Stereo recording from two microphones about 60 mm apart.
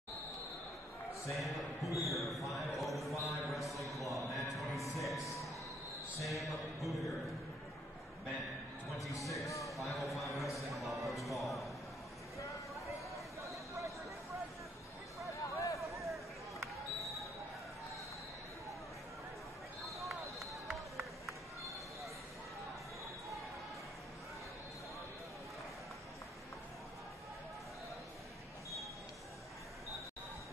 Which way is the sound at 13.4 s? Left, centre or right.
Right.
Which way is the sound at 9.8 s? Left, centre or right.
Centre.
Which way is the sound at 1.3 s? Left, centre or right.
Centre.